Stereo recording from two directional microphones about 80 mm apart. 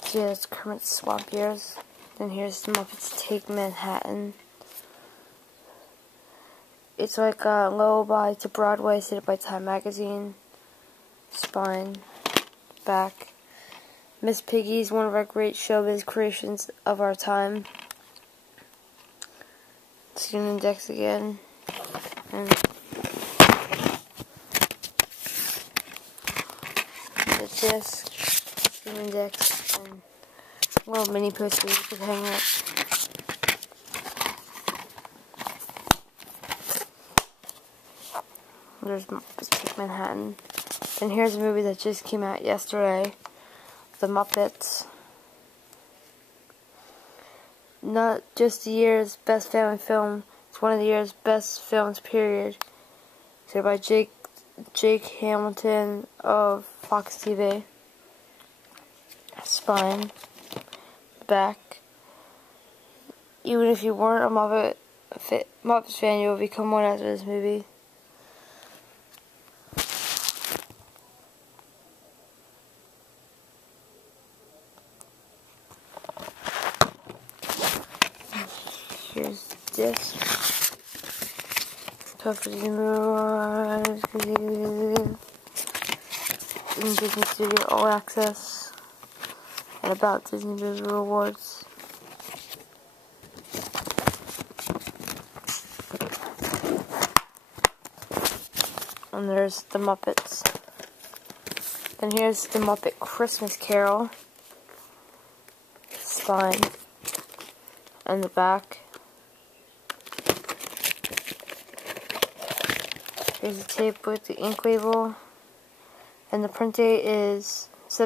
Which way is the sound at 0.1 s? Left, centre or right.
Left.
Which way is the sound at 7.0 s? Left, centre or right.
Left.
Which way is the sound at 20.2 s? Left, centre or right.
Left.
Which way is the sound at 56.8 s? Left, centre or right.
Centre.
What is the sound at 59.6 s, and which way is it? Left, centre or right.
Speech, centre.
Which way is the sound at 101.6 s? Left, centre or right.
Centre.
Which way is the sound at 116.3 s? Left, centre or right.
Centre.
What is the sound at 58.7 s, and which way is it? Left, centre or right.
Biting, centre.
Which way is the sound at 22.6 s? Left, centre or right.
Left.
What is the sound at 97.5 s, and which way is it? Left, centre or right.
Shuffling cards, left.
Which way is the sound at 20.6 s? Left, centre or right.
Left.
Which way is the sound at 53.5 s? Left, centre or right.
Left.